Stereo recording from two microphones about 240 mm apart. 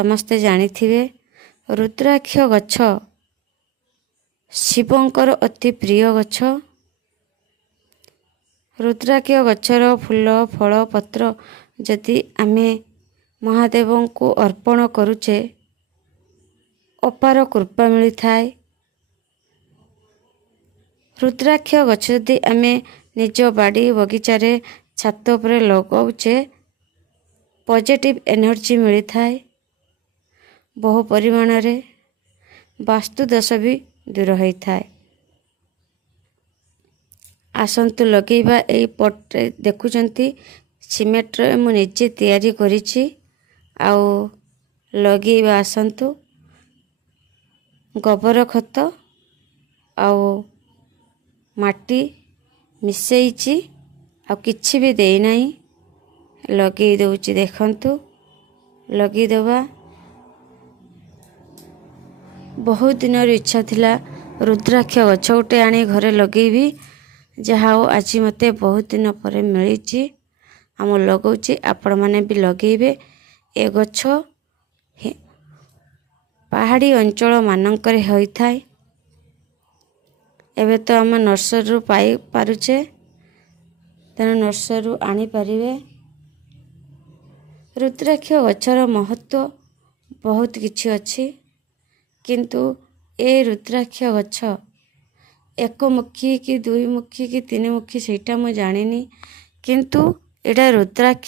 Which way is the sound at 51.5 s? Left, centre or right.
Right.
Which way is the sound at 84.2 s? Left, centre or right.
Right.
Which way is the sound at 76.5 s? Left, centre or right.
Right.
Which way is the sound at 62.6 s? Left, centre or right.
Right.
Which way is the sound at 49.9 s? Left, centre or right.
Right.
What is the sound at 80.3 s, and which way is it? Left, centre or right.
A woman's voice, right.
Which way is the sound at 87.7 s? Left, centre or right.
Right.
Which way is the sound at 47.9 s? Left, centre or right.
Right.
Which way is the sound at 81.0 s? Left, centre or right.
Right.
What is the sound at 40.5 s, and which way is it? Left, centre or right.
Speech, right.